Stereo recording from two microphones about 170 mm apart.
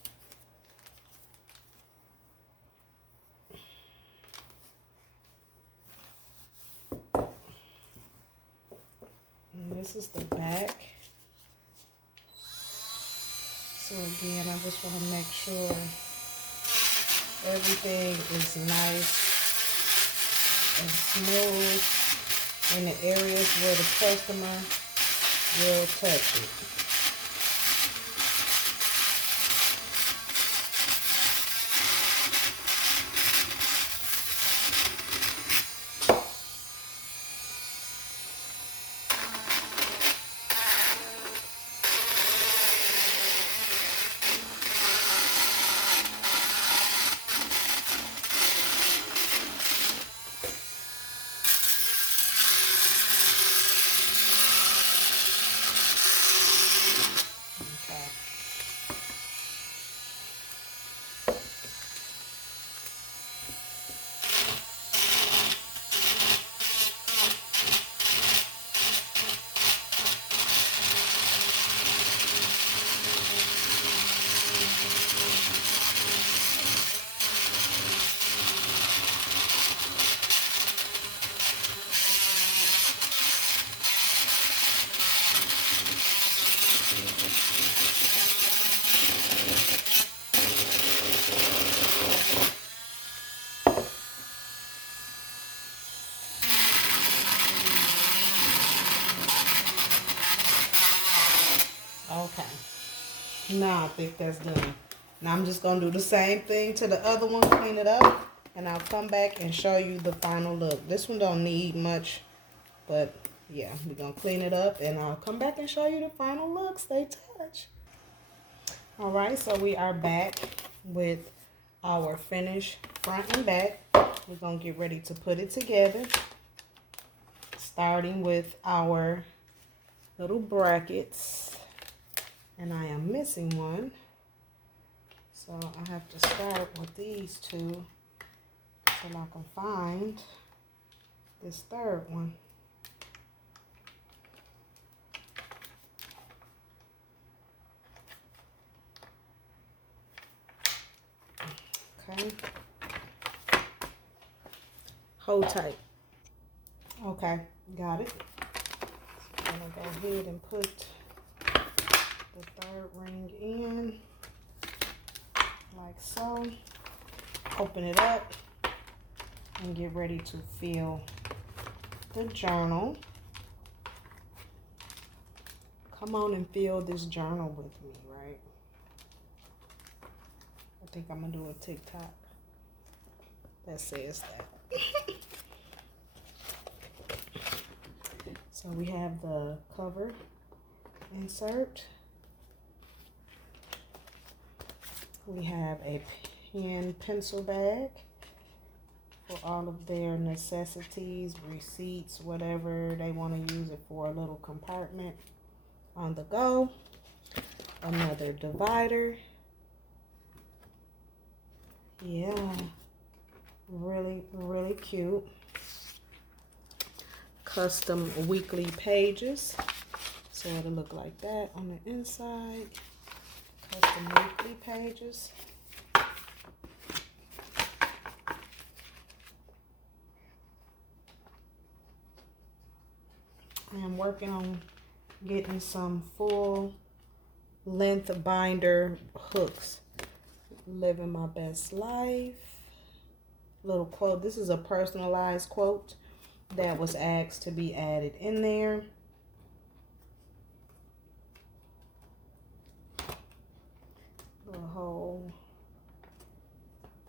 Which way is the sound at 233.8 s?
30° right (ahead or behind).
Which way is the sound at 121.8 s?
40° right (ahead or behind).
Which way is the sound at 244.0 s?
35° right (ahead or behind).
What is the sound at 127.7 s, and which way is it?
Speech, 35° right (ahead or behind).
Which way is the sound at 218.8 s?
40° right (ahead or behind).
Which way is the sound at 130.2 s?
35° right (ahead or behind).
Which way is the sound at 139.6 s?
30° right (ahead or behind).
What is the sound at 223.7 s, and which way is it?
Speech, centre (ahead or behind).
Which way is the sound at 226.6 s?
15° right (ahead or behind).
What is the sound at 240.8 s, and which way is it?
Speech, 35° right (ahead or behind).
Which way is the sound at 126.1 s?
5° left (ahead or behind).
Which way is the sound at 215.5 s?
15° left (ahead or behind).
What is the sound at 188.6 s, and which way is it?
Speech, 30° right (ahead or behind).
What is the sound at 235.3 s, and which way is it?
Speech, 35° right (ahead or behind).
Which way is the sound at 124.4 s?
35° right (ahead or behind).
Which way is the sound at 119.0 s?
35° right (ahead or behind).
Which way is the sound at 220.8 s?
35° right (ahead or behind).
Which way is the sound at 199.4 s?
30° right (ahead or behind).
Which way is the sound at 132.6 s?
35° right (ahead or behind).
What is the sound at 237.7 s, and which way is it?
Speech, 35° right (ahead or behind).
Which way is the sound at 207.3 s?
20° left (ahead or behind).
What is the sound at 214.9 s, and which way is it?
Speech, 25° right (ahead or behind).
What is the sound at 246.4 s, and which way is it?
Speech, 25° right (ahead or behind).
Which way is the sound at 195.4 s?
25° right (ahead or behind).